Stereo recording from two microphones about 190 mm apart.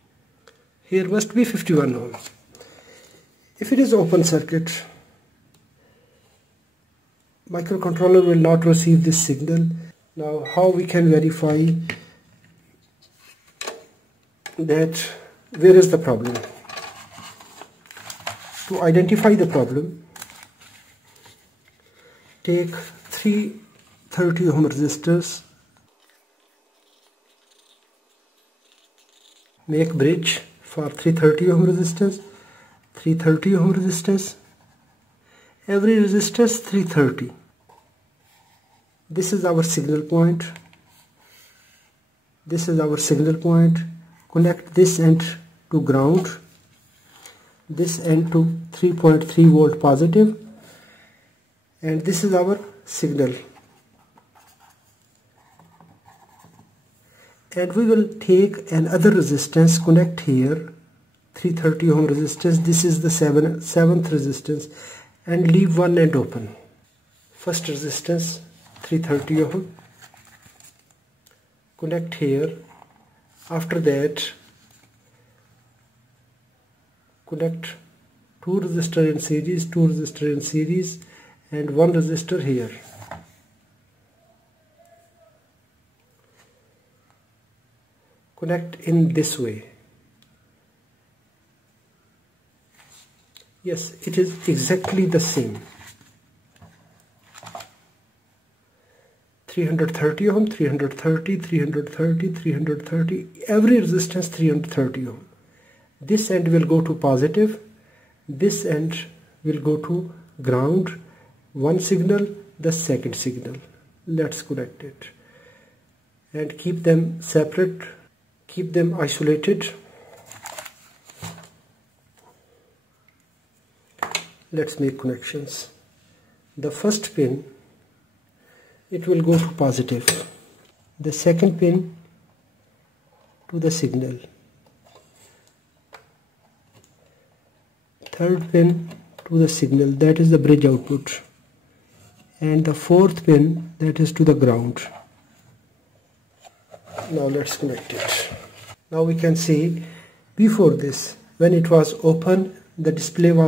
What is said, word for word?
Here must be fifty-one ohm. If it is open circuit, microcontroller will not receive this signal. Now how we can verify that? Where is the problem? To identify the problem, take three thirty ohm resistors, make bridge for three thirty ohm resistors, three thirty ohm resistors, every resistor is three thirty. This is our signal point, this is our signal point. Connect this end to ground, this end to three point three volt positive, and this is our signal. And we will take another resistance, connect here, three thirty ohm resistance. This is the seven, seventh resistance, and leave one end open. First resistance, three thirty ohm, connect here. After that, connect two resistors in series, two resistors in series, and one resistor here. Connect in this way. Yes, it is exactly the same. three hundred thirty ohm, three hundred thirty, three hundred thirty, three hundred thirty, every resistance three hundred thirty ohm. This end will go to positive, this end will go to ground, one signal, the second signal. Let's connect it and keep them separate, keep them isolated. Let's make connections. The first pin, it will go to positive, the second pin to the signal, third pin to the signal, that is the bridge output, and the fourth pin, that is to the ground. Now let's connect it. Now we can see before this, when it was open, the display was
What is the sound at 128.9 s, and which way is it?
Speech, 30° left (ahead or behind).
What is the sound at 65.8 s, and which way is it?
Speech, 5° left (ahead or behind).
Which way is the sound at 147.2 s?
25° left (ahead or behind).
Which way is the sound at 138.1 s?
40° left (ahead or behind).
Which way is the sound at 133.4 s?
40° left (ahead or behind).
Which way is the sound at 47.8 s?
20° left (ahead or behind).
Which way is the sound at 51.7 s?
15° left (ahead or behind).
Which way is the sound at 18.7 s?
Centre (ahead or behind).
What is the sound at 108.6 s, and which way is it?
Speech, 5° left (ahead or behind).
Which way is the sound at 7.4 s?
15° left (ahead or behind).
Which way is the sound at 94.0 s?
10° left (ahead or behind).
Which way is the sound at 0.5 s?
Centre (ahead or behind).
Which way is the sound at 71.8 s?
10° left (ahead or behind).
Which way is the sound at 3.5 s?
15° left (ahead or behind).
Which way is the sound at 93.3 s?
10° left (ahead or behind).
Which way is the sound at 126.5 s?
10° left (ahead or behind).